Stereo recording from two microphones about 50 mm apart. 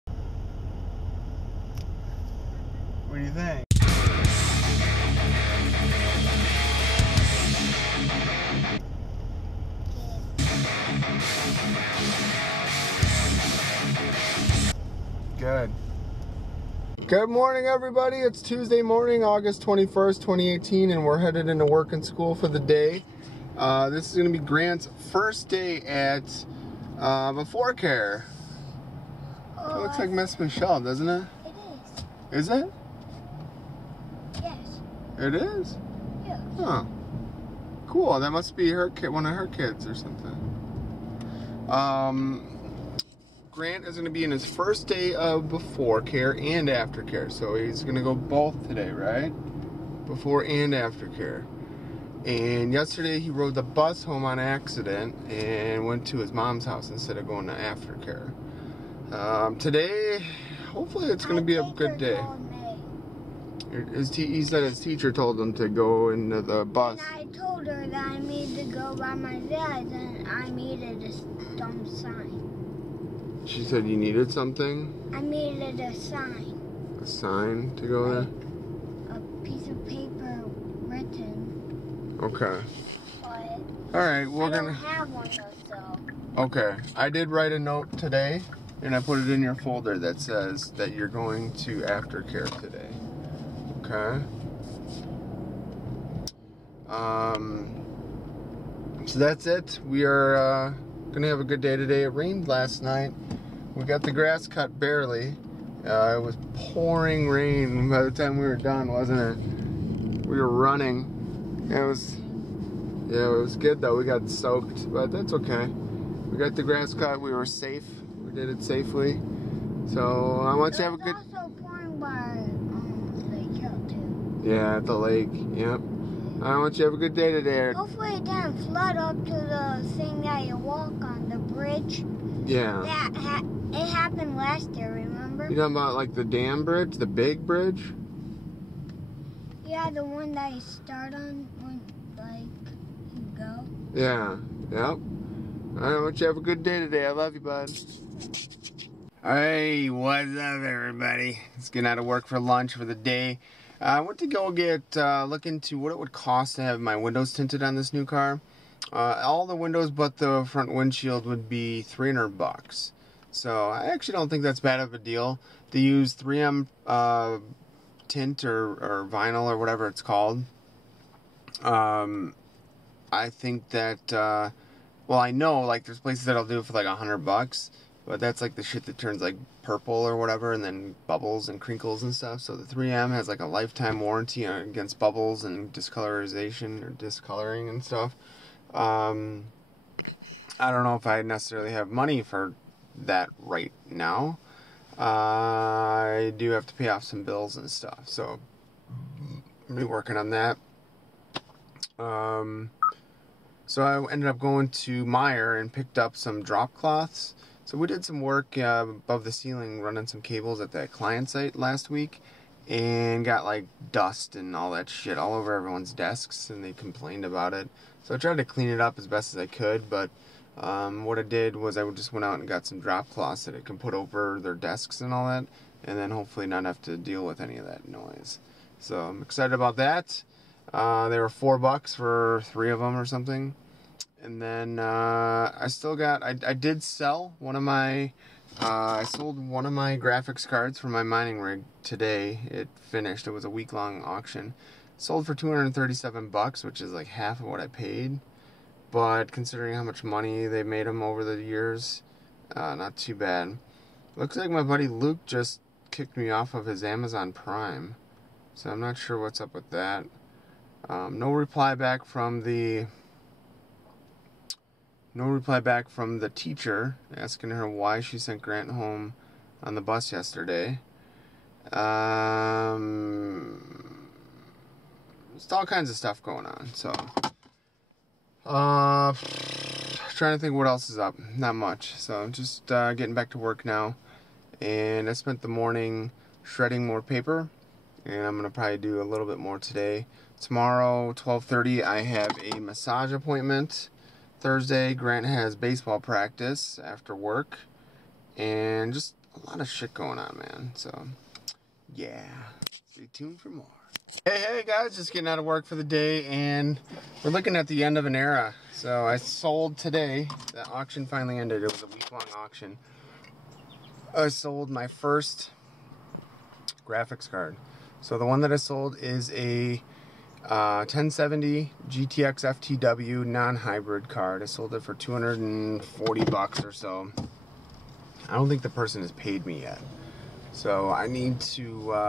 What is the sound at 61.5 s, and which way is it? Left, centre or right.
Speech, centre.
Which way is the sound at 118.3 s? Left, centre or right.
Left.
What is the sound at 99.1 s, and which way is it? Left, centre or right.
Speech, centre.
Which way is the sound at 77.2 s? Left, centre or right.
Left.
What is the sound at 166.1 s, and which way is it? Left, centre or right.
Speech, centre.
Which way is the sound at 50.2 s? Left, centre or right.
Centre.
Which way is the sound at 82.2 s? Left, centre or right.
Left.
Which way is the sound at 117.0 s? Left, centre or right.
Left.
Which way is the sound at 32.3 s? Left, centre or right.
Centre.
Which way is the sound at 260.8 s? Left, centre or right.
Centre.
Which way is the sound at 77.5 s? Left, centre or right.
Left.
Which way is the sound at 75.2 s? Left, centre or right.
Centre.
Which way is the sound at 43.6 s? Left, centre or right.
Centre.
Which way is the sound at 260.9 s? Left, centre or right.
Centre.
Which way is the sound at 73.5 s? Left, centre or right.
Left.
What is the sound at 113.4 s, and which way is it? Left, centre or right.
Speech, left.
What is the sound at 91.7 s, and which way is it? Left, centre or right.
Speech, left.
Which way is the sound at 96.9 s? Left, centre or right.
Centre.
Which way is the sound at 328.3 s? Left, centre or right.
Centre.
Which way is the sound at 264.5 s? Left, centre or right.
Centre.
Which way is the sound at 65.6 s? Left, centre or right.
Left.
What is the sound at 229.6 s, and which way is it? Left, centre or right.
Speech, centre.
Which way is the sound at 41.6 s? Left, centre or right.
Centre.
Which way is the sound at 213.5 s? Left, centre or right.
Centre.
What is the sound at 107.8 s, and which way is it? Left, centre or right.
Speech, centre.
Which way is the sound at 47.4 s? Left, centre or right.
Centre.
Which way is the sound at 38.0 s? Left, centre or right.
Centre.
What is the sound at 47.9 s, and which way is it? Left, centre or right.
Speech, centre.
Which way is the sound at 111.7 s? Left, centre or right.
Left.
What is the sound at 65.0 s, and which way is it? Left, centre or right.
Speech, left.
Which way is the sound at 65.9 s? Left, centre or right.
Left.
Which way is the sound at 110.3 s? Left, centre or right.
Centre.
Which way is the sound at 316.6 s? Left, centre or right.
Centre.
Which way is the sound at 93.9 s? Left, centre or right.
Centre.